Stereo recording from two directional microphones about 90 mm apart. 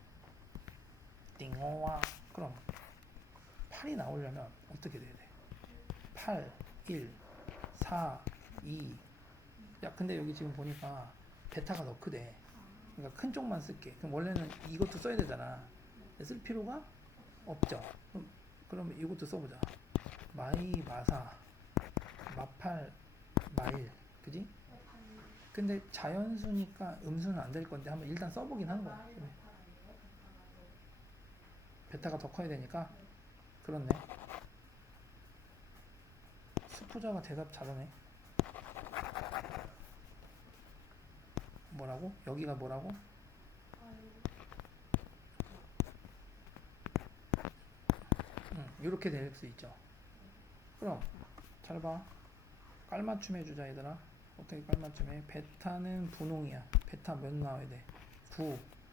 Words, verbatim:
띵오와 그럼 팔이 나오려면 어떻게 돼야 돼? 팔, 일, 사, 이. 야 근데 여기 지금 보니까 베타가 더 크대. 그러니까 큰 쪽만 쓸게. 그럼 원래는 이것도 써야 되잖아. 쓸 필요가 없죠. 그럼 그러면 이것도 써보자. 마이 마사 마팔 마일 그지? 근데 자연수니까 음수는 안 될 건데 한번 일단 써보긴 한 거야. 베타가 더 커야 되니까. 그렇네. 스푸자가 대답 잘하네. 뭐라고? 여기가 뭐라고? 응, 이렇게 될 수 있죠. 그럼 잘 봐. 깔맞춤 해주자 얘들아. 어떻게 깔맞춤 해? 베타는 분홍이야. 베타 몇 나와야 돼? 구.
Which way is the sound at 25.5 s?
20° right (ahead or behind).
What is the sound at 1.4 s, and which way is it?
Speech, 25° right (ahead or behind).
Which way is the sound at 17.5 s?
35° right (ahead or behind).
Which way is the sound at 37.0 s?
20° right (ahead or behind).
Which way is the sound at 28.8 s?
10° right (ahead or behind).